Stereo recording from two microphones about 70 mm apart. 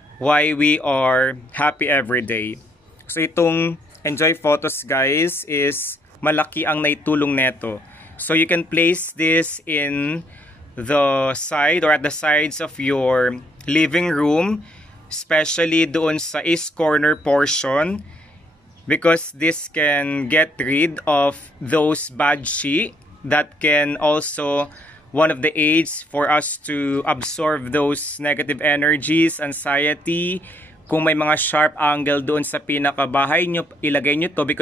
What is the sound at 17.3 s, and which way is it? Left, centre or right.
Speech, centre.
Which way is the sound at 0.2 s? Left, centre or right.
Centre.